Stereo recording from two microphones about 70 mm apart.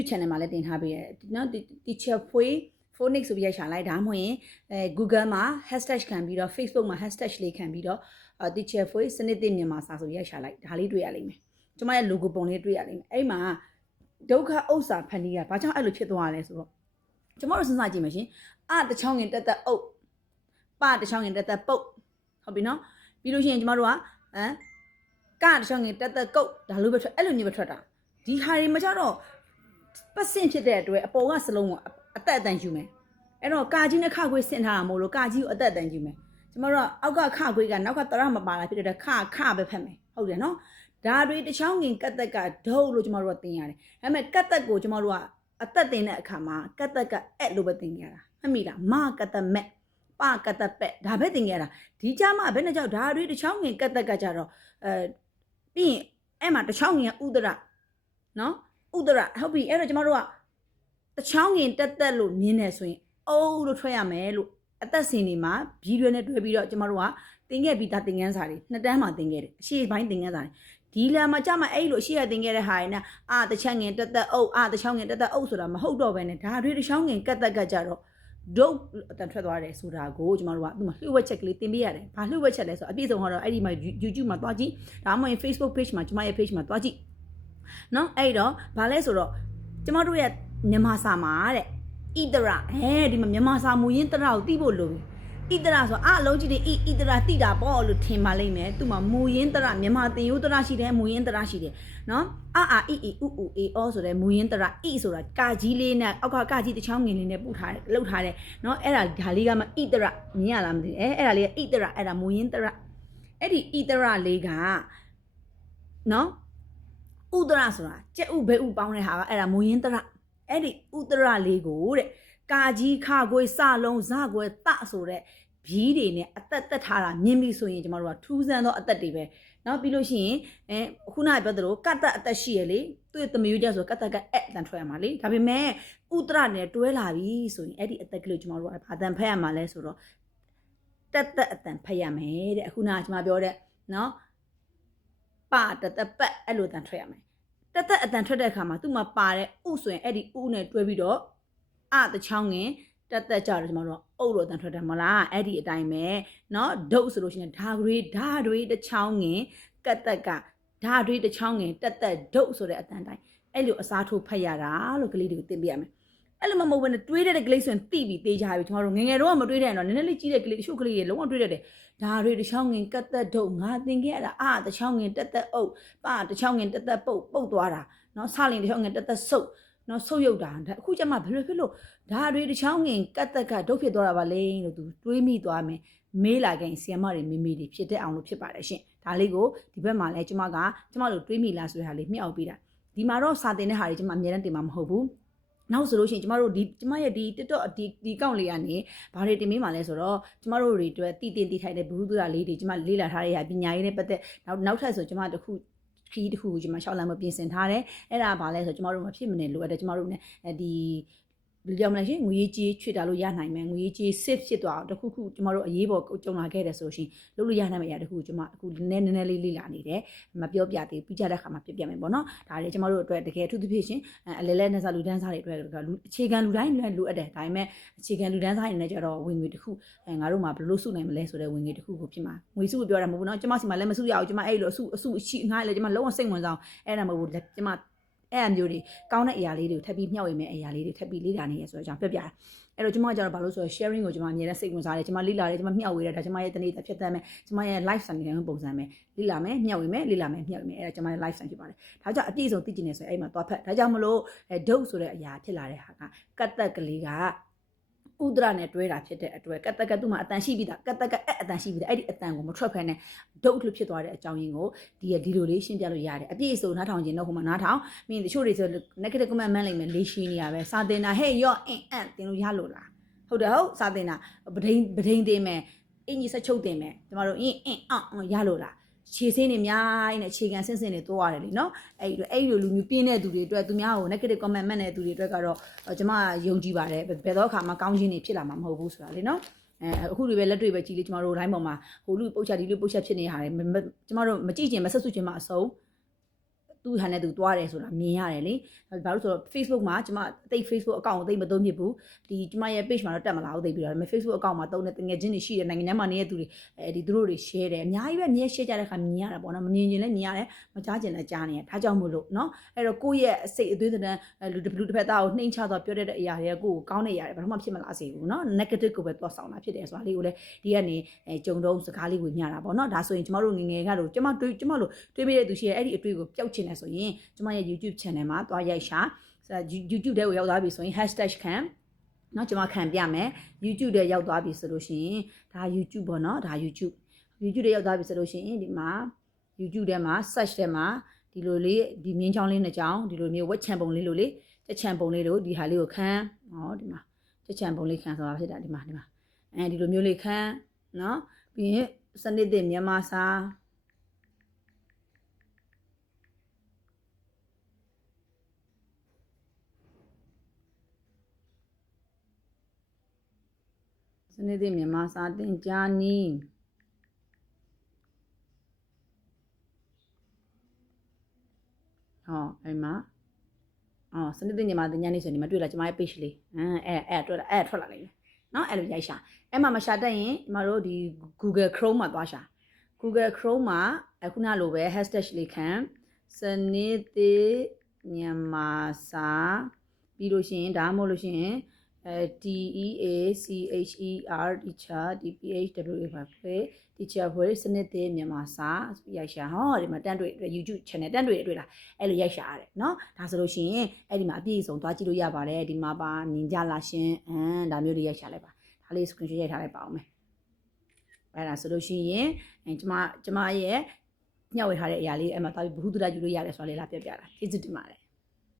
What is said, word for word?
channel မှာလည်းတင်ထားပေးရတယ်နော် teacher ဖွေး phonics ဆိုပြီးရိုက်ရှာလိုက်ဒါမှမဟုတ်ရင် Google မှာ hashtag ခံပြီးတော့ Facebook မှာ hashtag လေးခံပြီးတော့ teacher ဖွေးစနစ်သစ်မြန်မာစာဆိုရိုက်ရှာလိုက်ဒါလေးတွေ့ရလိမ့်မယ်ကျွန်မရဲ့ logo ပုံလေးတွေ့ရလိမ့်မယ်အဲ့မှာဒုက္ခဥစ္စာဖန်တီးရဘာကြောင့်အဲ့လိုဖြစ်သွားလဲဆိုတော့ကျွန်တော်တို့စဉ်းစားကြည့်မယ်ရှင်အတချောင်းငင်တက်တက်အုပ်ပတချောင်းငင်တက်တက်ပုတ်ဟုတ်ပြီနော်ပြီးလို့ရှိရင်ကျွန်တော်တို့ကဟမ်ကတချောင်းငင်တက်တက်ကုတ်ဒါလိုပဲထွက်အဲ့လိုမျိုးပဲထွက်တာဒီဟာတွေမကြတော့ပတ်စင်ဖြစ်တဲ့အတွက်အပေါ်ကစလုံးကအသက်အတန်ယူမယ်အဲ့တော့ကာကြီးနဲ့ခခွေးဆင်ထားတာမို့လို့ကာကြီးကိုအသက်အတန်ယူမယ်ကျွန်တော်တို့အောက်ကခခွေးကနောက်ကတရမပါလာဖြစ်တဲ့ခခပဲဖက်မယ်ဟုတ်တယ်နော်ဒါတွေတချောင်းငင်ကတ်တက်ကဒုတ်လို့ကျွန်တော်တို့ကသင်ရတယ်ဒါပေမဲ့ကတ်တက်ကိုကျွန်တော်တို့ကအသက်တင်တဲ့အခါမှာကတ်တက်ကအဲ့လိုပဲသင်ရတာမှတ်မိလားမကတ်တက်မဲ့ပကတ်တက်ပက်ဒါပဲသင်ရတာဒီကြမှာဘယ်နဲ့ကြောက်ဒါတွေတချောင်းငင်ကတ်တက်ကကြတော့အဲပြီးရင်အဲ့မှာတချောင်းငင်ဥဒရနော်ဥဒရဟုတ်ပြီအဲ့တော့ကျွန်တော်တို့ကတချောင်းငင်တက်တက်လို့မြင်နေဆိုရင်အိုးလို့ထွက်ရမယ်လို့အသက်စင်တွေမှာဗီဒီယိုနဲ့တွေ့ပြီးတော့ကျွန်တော်တို့ကသင်ခဲ့ပြီးသားသင်ခန်းစာတွေနှစ်တန်းမှာသင်ခဲ့တယ်အရှိပိုင်းသင်ခန်းစာတွေဒီလာမှာကြမှာအဲ့လိုအရှိရသင်ခဲ့တဲ့ဟာတွေနဲ့အာတချောင်းငင်တက်တက်အုပ်အာတချောင်းငင်တက်တက်အုပ်ဆိုတာမဟုတ်တော့ဘဲနဲ့ဒါတွေတချောင်းငင်ကတ်တက်ကကြတော့ဒုတ်အတန်ထွက်သွားတယ်ဆိုတာကိုကျွန်တော်တို့ကဒီမှာလျှို့ဝှက်ချက်ကလေးတင်ပေးရတယ်။ဘာလျှို့ဝှက်ချက်လဲဆိုတော့အပြည့်စုံတော့အဲ့ဒီမှာ YouTube မှာသွားကြည့်။ဒါမှမဟုတ် Facebook page မှာကျွန်မရဲ့ page မှာသွားကြည့်။နော်အဲ့တော့ဘာလဲဆိုတော့ကျွန်တော်တို့ရဲ့မြန်မာစာမှာတဲ့ဣတရအဲဒီမှာမြန်မာစာမူရင်းတရကိုသိဖို့လိုပြီ။ဣတရဆိုအလုံးကြီးတွေဣဣတရသိတာပေါ့လို့ထင်ပါလိမ့်မယ်။သူ့မှာမူရင်းတရမြန်မာသင်ရိုးတရရှိတယ်မူရင်းတရရှိတယ်။နော်အာအာအီအီဥဥအေအောဆိုတဲ့မူရင်းတရဣဆိုတာကာကြီးလေးနဲ့အောက်ကကာကြီးတစ်ချောင်းငင်လေးနဲ့ပုတ်ထားတယ်လှုပ်ထားတယ်နော်အဲ့ဒါဒါလေးကမှဣတရမြင်ရလားမသိဘူးအဲအဲ့ဒါလေးကဣတရအဲ့ဒါမူရင်းတရအဲ့ဒီဣတရလေးကနော်ဥဒရဆိုတာကျက်ဥဘဲဥပေါင်းတဲ့ဟာကအဲ့ဒါမူရင်းတရအဲ့ဒီဥဒရလေးကိုတဲ့ကာကြီးခခွေးစလုံးဇခွေတဆိုတဲ့ဘီးတွေနဲ့အသက်သက်ထားတာမြင်ပြီဆိုရင်ကျွန်တော်တို့ကထူးဆန်းသောအသက်တွေပဲနော်ပြီးလို့ရှိရင်အဲခုနကပြောသလိုကတ်တက်အသက်ရှိရလေသူ့သမီးကြဆိုကတ်တက်ကအဲ့အတန်ထွက်ရမှာလေဒါပေမဲ့ဥတရနဲ့တွဲလာပြီဆိုရင်အဲ့ဒီအသက်ကလေးကျွန်တော်တို့ကဘာတန်ဖက်ရမှာလဲဆိုတော့တက်တက်အတန်ဖက်ရမယ်တဲ့အခုနကကျွန်မပြောတဲ့နော်ပါတက်တက်ပတ်အဲ့လိုတန်ထွက်ရမယ်တက်တက်အတန်ထွက်တဲ့အခါမှာသူ့မှာပါတဲ့ဥဆိုရင်အဲ့ဒီဥနဲ့တွဲပြီးတော့အတချောင်းငင်တက်တက်ကြတော့ကျွန်တော်တို့အုပ်လို့တန်ထွက်တယ်မလားအဲ့ဒီအတိုင်းပဲเนาะဒုတ်ဆိုလို့ရှိရင်ဓာတွေဓာတွေတစ်ချောင်းငင်ကတ်တက်ကဓာတွေတစ်ချောင်းငင်တက်တက်ဒုတ်ဆိုတဲ့အတန်တိုင်းအဲ့လိုအစားထိုးဖတ်ရတာလို့ကလေးတွေကိုသင်ပြရမယ်အဲ့လိုမမဟုတ်ဘဲနဲ့တွေးတဲ့ကလေးဆိုရင်တိပြီးသေးကြပြီကျွန်တော်တို့ငငယ်တော့မတွေးတဲ့တော့နည်းနည်းလေးကြီးတဲ့ကလေးတချို့ကလေးတွေလုံးဝတွေးတတ်တယ်ဓာတွေတစ်ချောင်းငင်ကတ်တက်ဒုတ်ငါသင်ခဲ့ရတာအာတစ်ချောင်းငင်တက်တက်အုပ်ပါတစ်ချောင်းငင်တက်တက်ပုတ်ပုတ်သွားတာเนาะဆလင်တစ်ချောင်းငင်တက်တက်ဆုပ်နော်ဆုပ်ယုတ်တာအခုကျမှဘယ်လိုဖြစ်လို့ဓာတွေတစ်ချောင်းငင်ကတ်တက်ကဒုတ်ဖြစ်သွားတာပါလေလို့သူတွေးမိသွားမယ်မေးလာခင်ဆီယမတွေမိမိတွေဖြစ်တဲ့အောင်လို့ဖြစ်ပါတယ်ရှင်ဒါလေးကိုဒီဘက်မှာလဲကျမကကျမတို့တွေးမိလားဆိုတဲ့ဟာလေးမြှောက်ပေးတာဒီမှာတော့စာတင်တဲ့ဟာတွေကျမအများတန်းတင်မှာမဟုတ်ဘူးနောက်ဆိုလို့ရှိရင်ကျမတို့ဒီကျမရဲ့ဒီ TikTok ဒီဒီကောင့်လေးကနေဘာတွေတင်ပေးမှာလဲဆိုတော့ကျမတို့တွေအတွက်တည်တင်တည်ထိုက်တဲ့ဘုရုဒ္ဓရာလေးတွေကျမလေ့လာထားတဲ့ဟာပညာရေးနဲ့ပတ်သက်နောက်နောက်ထပ်ဆိုကျမတို့ခုခီးတခုကိုကျွန်မရှောက်လမ်းမပြင်ဆင်ထားတယ်အဲ့ဒါဘာလဲဆိုကျွန်တော်တို့မဖြစ်မနေလို့အဲ့ဒါကျွန်တော်တို့ ਨੇ ဒီလူကြောင့်မလဲရှင်ငွေကြေးချွေတာလို့ရနိုင်မယ်ငွေကြေး save ဖြစ်သွားအောင်တခုခုကျွန်တော်တို့အရေးပေါ်ကြုံလာခဲ့တယ်ဆိုရှင် လုပ်လို့ရနိုင်မယ့်အရာတခုကျွန်မအခုနည်းနည်းလေးလေးလာနေတယ်မပြောပြသေးပြီးကြတဲ့ခါမှာပြပြမယ်ပေါ့နော်ဒါလည်းကျွန်တော်တို့အတွက်တကယ်အထူးသဖြင့်ရှင်အလဲလဲနဲ့စာလူတန်းစားတွေအတွက်အခြေခံလူတိုင်းလိုအပ်တယ်ဒါပေမဲ့အခြေခံလူတန်းစားတွေနဲ့ကြတော့ဝင်ငွေတစ်ခုငါတို့မှာဘယ်လိုစုနိုင်မလဲဆိုတဲ့ဝင်ငွေတစ်ခုကိုဖြစ်မှာငွေစုကိုပြောတာမဟုတ်ဘူးနော်ကျွန်မစီမှာလည်းမစုရအောင်ကျွန်မအဲ့လိုအစုအစုအရှိငါလည်းကျွန်မလုံးဝစိတ်ဝင်စားအဲ့ဒါမဟုတ်ဘူးကျွန်မအဲ့အမျိုးတွေကောင်းတဲ့အရာလေးတွေကိုထပ်ပြီးမျှဝေမယ်အရာလေးတွေထပ်ပြီးလေ့လာနေရဆိုတော့ကျွန်တော်ပြပြတာအဲ့တော့ကျွန်မကကြတော့ဘာလို့ဆိုတော့ sharing ကိုကျွန်မအမြဲတမ်းစိတ်ဝင်စားတယ်ကျွန်မလေ့လာတယ်ကျွန်မမျှဝေတယ်ဒါကျွန်မရဲ့တနေ့ဖြတ်သန်းမယ်ကျွန်မရဲ့ live ဆန်နေတဲ့ပုံစံပဲလေ့လာမယ်မျှဝေမယ်လေ့လာမယ်မျှဝေမယ်အဲ့ဒါကျွန်မရဲ့ live ဆန်ဖြစ်ပါတယ်ဒါကြောင့်အပြည့်စုံသိကျင်နေဆိုရင်အဲ့မှာသွားဖက်ဒါကြောင့်မလို့ဒုတ်ဆိုတဲ့အရာဖြစ်လာတဲ့ဟာကကတ်သက်ကလေးကဥဒရနဲ့တွဲတာဖြစ်တဲ့အတွက်ကတ်တက်ကသူ့မှာအတန်ရှိပြီးသားကတ်တက်ကအဲ့အတန်ရှိပြီးသားအဲ့ဒီအတန်ကိုမထွက်ဖဲနဲ့ဒုတ်လို့ဖြစ်သွားတဲ့အကြောင်းရင်းကိုဒီဒီလိုလေးရှင်းပြလို့ရတယ်အပြည့်အစုံနားထောင်ခြင်းတော့ဟိုမှာနားထောင်မင်းတချို့တွေဆို negative comment မှန်းလိုက်မယ်လေးရှင်းနေရပဲစာတင်တာဟဲ့ရော့အင်းအန်တင်လို့ရလို့လားဟုတ်တယ်ဟုတ်စာတင်တာပဒိန်ပဒိန်တင်မယ်အင်ကြီးဆက်ချုပ်တင်မယ်ကျမတို့အင်းအင်းအောင်ရလို့လားခြေစင်းတွေအများကြီးနဲ့ခြေကန်ဆင်းဆင်းတွေတိုးရတယ်လीเนาะအဲ့ဒီအဲ့လိုလူမျိုးပြင်းတဲ့သူတွေအတွက်သူများကို negative comment မှတ်တဲ့သူတွေအတွက်ကတော့ကျွန်မယုံကြည်ပါတယ်ဘယ်တော့အခါမှကောင်းခြင်းတွေဖြစ်လာမှာမဟုတ်ဘူးဆိုတာလीเนาะအဲအခုတွေပဲလက်တွေပဲကြည်လေးကျွန်တော်တို့ line ပေါ်မှာဟိုလူပုတ်ချက်ဒီလူပုတ်ချက်ဖြစ်နေဟာတယ်ကျွန်တော်တို့မကြည့်ချင်မဆက်ဆွခြင်းမအဆုံးသူဟန်နဲ့သူတွားတယ်ဆိုတာမြင်ရတယ်လေဘာလို့ဆိုတော့ Facebook မှာကျွန်မအသိ Facebook account ကိုသိမသုံးဖြစ်ဘူးဒီကျွန်မရဲ့ page မှာတော့တက်မလာဘူးသိပြီးတော့ဒါပေမဲ့ Facebook account မှာသုံးတဲ့ငွေချင်းတွေရှိတယ်နိုင်ငံခြားမှာနေတဲ့သူတွေအဲဒီသူတို့တွေ share တယ်အများကြီးပဲမြဲ share ကြတဲ့ခါမြင်ရတာပေါ့နော်မမြင်ရင်လည်းမြင်ရတယ်မကြားချင်လည်းကြားနေရဒါကြောင့်မို့လို့နော်အဲ့တော့ကိုယ့်ရဲ့စိတ်အသွေးသဏ္ဍာန်လူလူတစ်ဖက်သားကိုနှိမ့်ချသွားပြောတဲ့အရာတွေကကိုယ့်ကိုကောင်းတဲ့အရာတွေဘာမှဖြစ်မလာစေဘူးနော် negative ကိုပဲတွားဆောင်တာဖြစ်တယ်ဆိုတာလေးကိုလည်းဒီကနေကြုံတော့စကားလေးကိုညတာပေါ့နော်ဒါဆိုရင်ကျွန်တော်တို့ငငယ်ကတော့ကျွန်မတွေးကျွန်မတို့တွေးမိတဲ့သူရှိရဲ့အဲ့ဒီအတွေ့ကိုပျောက်ချင်တယ်ဆိုရင်ကျွန်မရဲ့ YouTube channel မှာတွားရိုက်ရှာ YouTube ထဲကိုရောက်သွားပြီဆိုရင် hashtag ခံเนาะကျွန်မခံပြမယ် YouTube ထဲရောက်သွားပြီဆိုလို့ရှိရင်ဒါ YouTube ပေါ့เนาะဒါ YouTube YouTube ထဲရောက်သွားပြီဆိုလို့ရှိရင်ဒီမှာ YouTube ထဲမှာ search ထဲမှာဒီလိုလေးဒီမြင်းချောင်းလေးနှစ်ချောင်းဒီလိုမျိုးဝက်ချံပုံလေးလိုလေးချက်ချံပုံလေးတို့ဒီဟာလေးကိုခံเนาะဒီမှာချက်ချံပုံလေးခံဆိုတာဖြစ်တာဒီမှာဒီမှာအဲဒီလိုမျိုးလေးခံเนาะပြီးရင်စနစ်သစ်မြန်မာစာစနစ်သစ်မြန်မာစာသင်ကြားနည်းဟောအဲ့မှာအော်စနစ်သစ်မြန်မာသင်ကြားနည်းဆိုရင်ဒီမှာတွေ့လာကျွန်မရဲ့ page လေးအဲအဲတွေ့လာအဲထွက်လာလိမ့်မယ်เนาะအဲ့လိုရိုက်ရှာအဲ့မှာမရှာတတ်ရင်ဒီမှာတို့ဒီ Google Chrome မှာသွားရှာ Google Chrome မှာအခုနလိုပဲ hashtag လေးခံစနစ်သစ်မြန်မာစာပြီးလို့ရှိရင်ဒါမှမဟုတ်လို့ရှိရင်T E A C H E R teacher T P H W A ပါပဲ teacher ဖွဲ့စနစ်သစ်မြန်မာစာရိုက်ရှာဟောဒီမှာတန်းတွေ့ YouTube channel တန်းတွေ့တွေ့လားအဲ့လိုရိုက်ရှာရတယ်เนาะဒါဆိုလို့ရှိရင်အဲ့ဒီမှာအပြည့်အစုံသွားကြည့်လို့ရပါတယ်ဒီမှာပါမြင်ကြလားရှင်အမ်ဒါမျိုးတွေရိုက်ရှာလိုက်ပါဒါလေး screenshot ရိုက်ထားလိုက်ပါအောင်မယ်အဲ့ဒါဆိုလို့ရှိရင်ကျွန်မကျွန်မရဲ့ညှောက်ဝေထားတဲ့အရာလေးအဲ့မှာသွားပြီးဘုဟုတ္တရယူလို့ရတယ်ဆိုတာလေးလာပြပြတာကျေးဇူးတင်ပါတယ်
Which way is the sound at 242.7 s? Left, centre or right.
Right.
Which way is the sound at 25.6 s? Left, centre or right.
Right.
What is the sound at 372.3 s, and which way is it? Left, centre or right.
Speech, right.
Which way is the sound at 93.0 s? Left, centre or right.
Right.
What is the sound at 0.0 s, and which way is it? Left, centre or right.
A woman's voice, right.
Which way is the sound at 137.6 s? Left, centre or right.
Right.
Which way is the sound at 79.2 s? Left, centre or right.
Right.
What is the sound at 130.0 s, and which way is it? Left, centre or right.
A woman's voice, right.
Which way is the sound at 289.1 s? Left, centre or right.
Right.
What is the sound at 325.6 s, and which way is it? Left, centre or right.
A woman's voice, right.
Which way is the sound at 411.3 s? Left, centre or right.
Right.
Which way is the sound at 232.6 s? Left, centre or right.
Right.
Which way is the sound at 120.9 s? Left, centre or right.
Right.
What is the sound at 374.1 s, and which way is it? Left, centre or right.
Speech, centre.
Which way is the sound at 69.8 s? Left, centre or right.
Right.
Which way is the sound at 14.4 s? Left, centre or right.
Right.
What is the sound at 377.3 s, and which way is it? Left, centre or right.
Speech, right.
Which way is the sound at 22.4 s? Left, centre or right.
Right.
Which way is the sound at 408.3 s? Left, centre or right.
Right.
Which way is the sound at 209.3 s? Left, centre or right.
Right.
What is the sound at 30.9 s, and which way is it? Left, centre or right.
Speech, right.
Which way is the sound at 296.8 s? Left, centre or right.
Right.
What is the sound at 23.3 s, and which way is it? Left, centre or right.
Speech, right.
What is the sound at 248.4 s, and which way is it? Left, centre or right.
Speech, right.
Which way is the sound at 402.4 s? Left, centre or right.
Right.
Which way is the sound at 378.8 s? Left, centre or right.
Right.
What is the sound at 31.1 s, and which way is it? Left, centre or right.
A woman's voice, right.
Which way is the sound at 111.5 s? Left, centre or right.
Right.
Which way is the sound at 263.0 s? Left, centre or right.
Right.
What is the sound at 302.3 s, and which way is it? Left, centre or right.
Speech, right.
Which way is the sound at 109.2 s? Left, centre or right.
Centre.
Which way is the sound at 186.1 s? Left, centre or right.
Right.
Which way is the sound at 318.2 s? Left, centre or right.
Right.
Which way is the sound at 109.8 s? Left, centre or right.
Left.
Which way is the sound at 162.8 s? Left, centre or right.
Right.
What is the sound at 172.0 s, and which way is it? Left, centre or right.
A woman's voice, right.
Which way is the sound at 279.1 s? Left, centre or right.
Right.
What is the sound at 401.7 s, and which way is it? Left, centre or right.
Speech, right.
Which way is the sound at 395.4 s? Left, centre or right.
Centre.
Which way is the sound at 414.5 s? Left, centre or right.
Right.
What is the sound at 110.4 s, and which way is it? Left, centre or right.
A woman's voice, left.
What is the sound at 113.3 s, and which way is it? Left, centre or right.
A woman's voice, right.